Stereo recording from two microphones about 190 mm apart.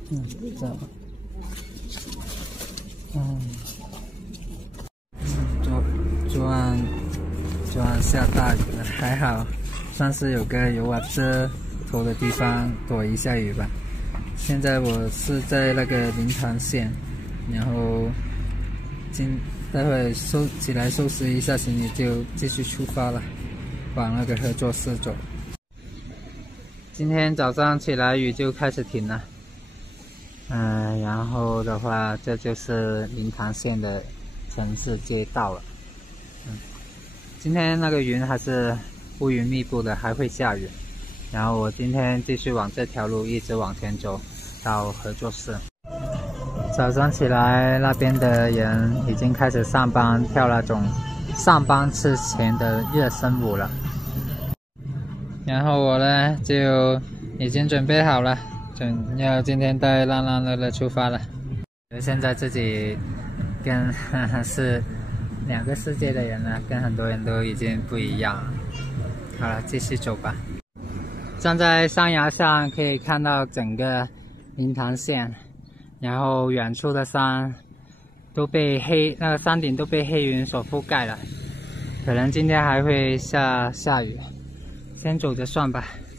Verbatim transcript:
嗯，昨昨晚昨晚下大雨了，还好，算是有个有瓦遮头的地方躲一下雨吧。现在我是在那个灵潭县，然后今待会收起来收拾一下行李就继续出发了，往那个合作社走。今天早上起来雨就开始停了。嗯、呃，然后的话，这就是灵潭县的城市街道了。嗯，今天那个云还是乌云密布的，还会下雨。然后我今天继续往这条路一直往前走，到合作社。早上起来，那边的人已经开始上班，跳那种上班之前的热身舞了。然后我呢，就已经准备好了。要今天带浪浪乐乐出发了。现在自己跟呵呵是两个世界的人了，跟很多人都已经不一样了。好了，继续走吧。站在山崖上可以看到整个灵潭县，然后远处的山都被黑，那个山顶都被黑云所覆盖了，可能今天还会下下雨。先走着算吧。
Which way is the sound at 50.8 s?
Centre (ahead or behind).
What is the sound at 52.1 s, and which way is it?
Speech, centre (ahead or behind).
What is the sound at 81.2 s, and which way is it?
Vehicle, 60° left (ahead or behind).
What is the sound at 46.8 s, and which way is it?
Speech, 5° left (ahead or behind).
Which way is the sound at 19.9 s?
10° left (ahead or behind).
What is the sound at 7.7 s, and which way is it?
Speech, 10° left (ahead or behind).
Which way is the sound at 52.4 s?
20° left (ahead or behind).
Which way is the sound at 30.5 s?
10° left (ahead or behind).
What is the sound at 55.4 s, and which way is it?
Speech, centre (ahead or behind).